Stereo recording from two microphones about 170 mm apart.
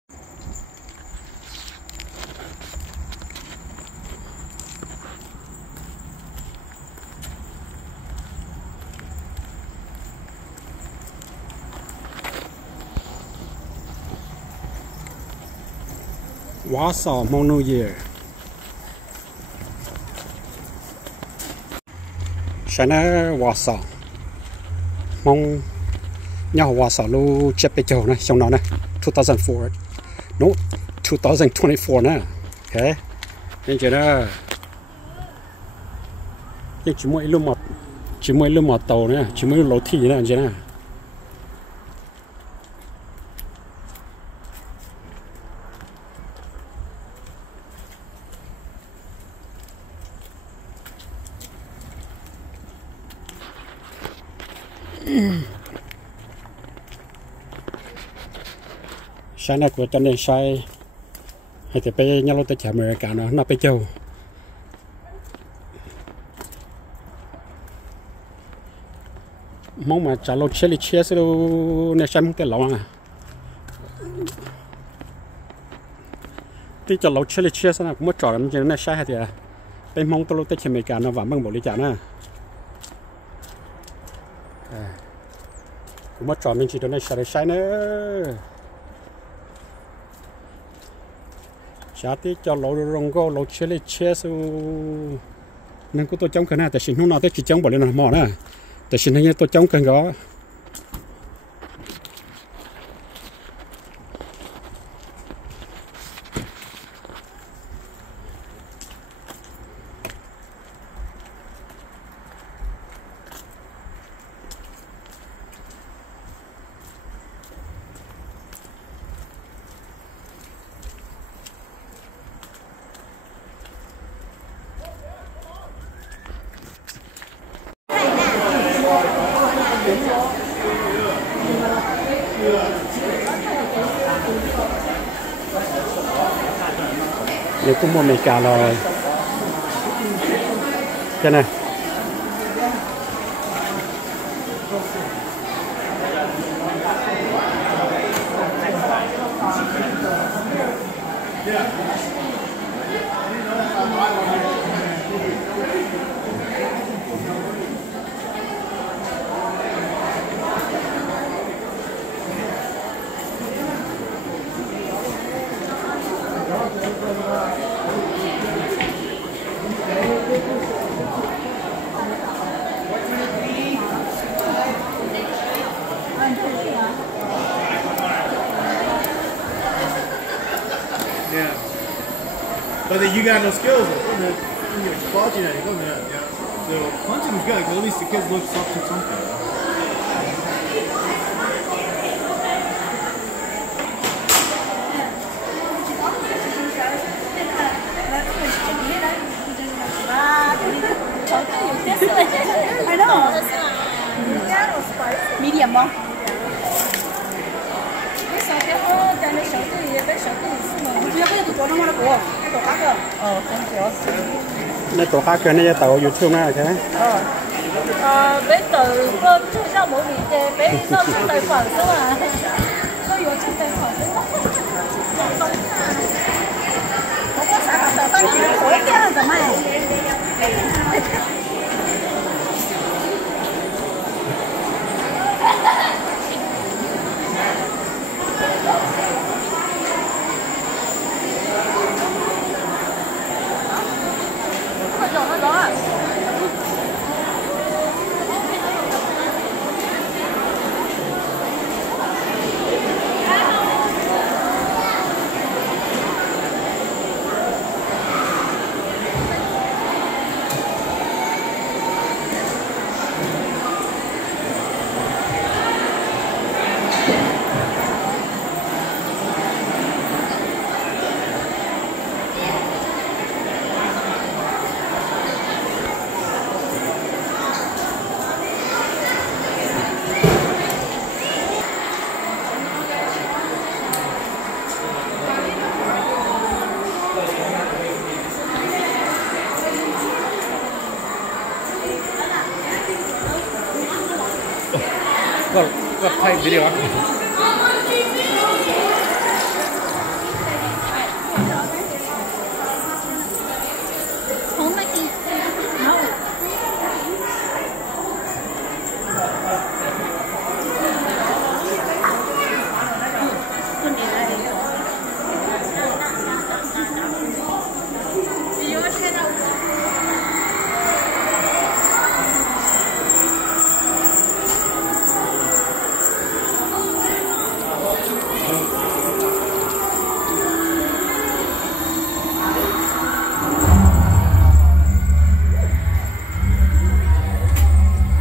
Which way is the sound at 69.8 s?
30° left (ahead or behind).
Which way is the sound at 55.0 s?
Centre (ahead or behind).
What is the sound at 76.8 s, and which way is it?
Speech, 35° left (ahead or behind).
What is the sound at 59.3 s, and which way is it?
Speech, 45° left (ahead or behind).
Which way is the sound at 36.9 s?
20° left (ahead or behind).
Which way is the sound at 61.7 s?
40° left (ahead or behind).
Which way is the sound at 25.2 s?
15° left (ahead or behind).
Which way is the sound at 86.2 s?
20° left (ahead or behind).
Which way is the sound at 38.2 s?
30° left (ahead or behind).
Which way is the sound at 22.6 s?
10° left (ahead or behind).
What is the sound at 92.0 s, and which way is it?
Speech, 30° left (ahead or behind).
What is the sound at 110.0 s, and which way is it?
Vehicle, 65° right (ahead or behind).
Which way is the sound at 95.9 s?
70° left (ahead or behind).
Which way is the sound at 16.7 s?
5° left (ahead or behind).